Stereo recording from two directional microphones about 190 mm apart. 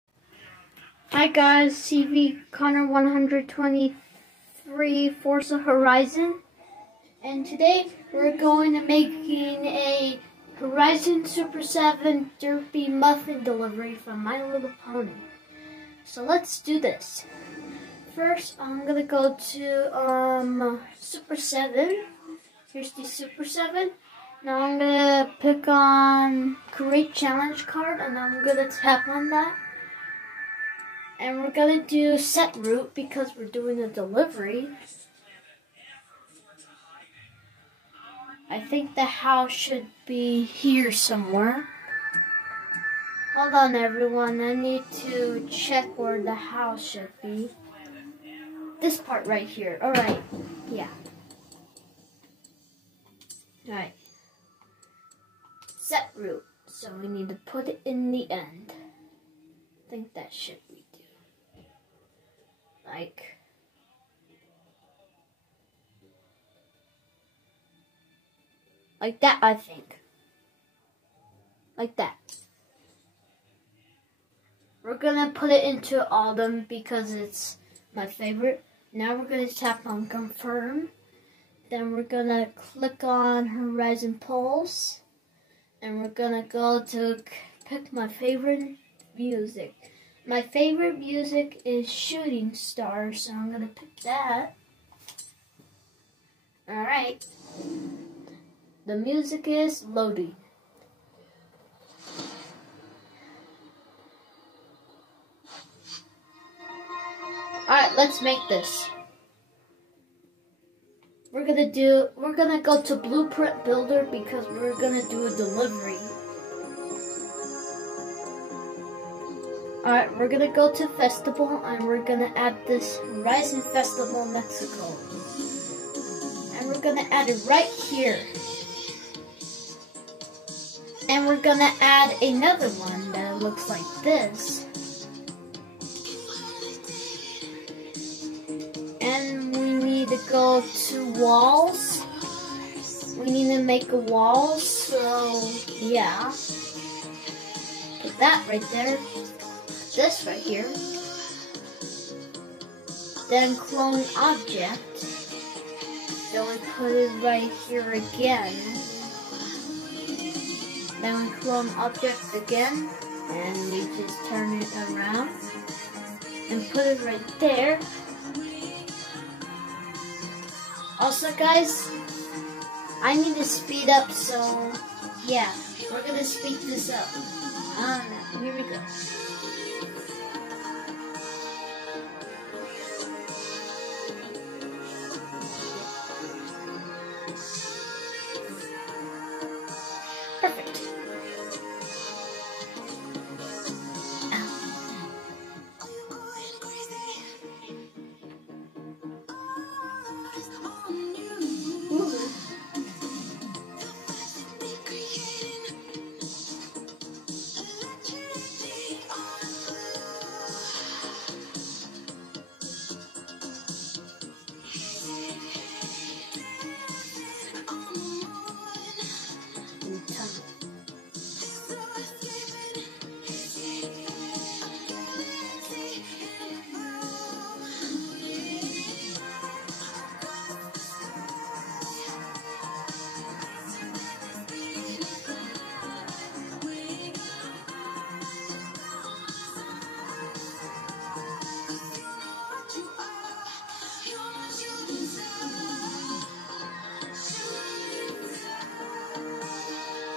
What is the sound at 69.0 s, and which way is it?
A woman's voice, 25° right (ahead or behind).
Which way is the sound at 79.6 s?
25° right (ahead or behind).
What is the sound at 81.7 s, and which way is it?
A woman's voice, 50° right (ahead or behind).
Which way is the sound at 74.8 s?
5° right (ahead or behind).